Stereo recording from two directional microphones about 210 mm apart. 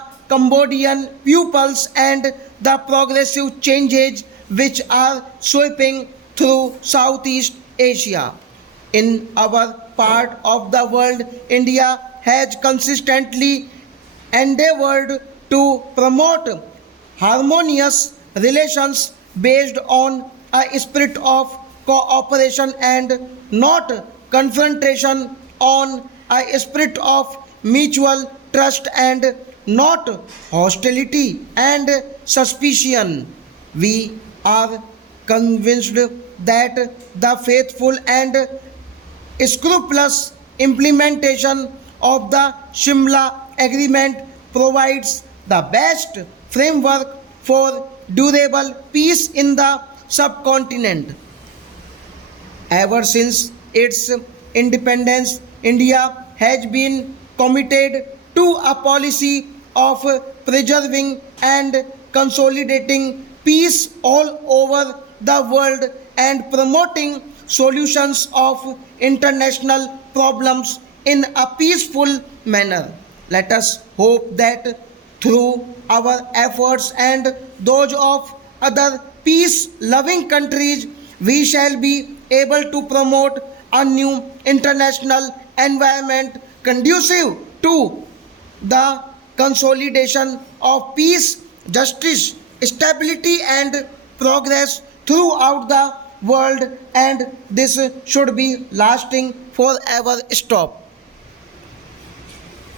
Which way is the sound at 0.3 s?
40° right (ahead or behind).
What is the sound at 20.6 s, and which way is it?
A man's voice, 40° right (ahead or behind).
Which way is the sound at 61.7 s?
40° right (ahead or behind).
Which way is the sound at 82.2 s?
45° right (ahead or behind).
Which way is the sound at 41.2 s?
45° right (ahead or behind).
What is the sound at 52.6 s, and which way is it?
A man's voice, 45° right (ahead or behind).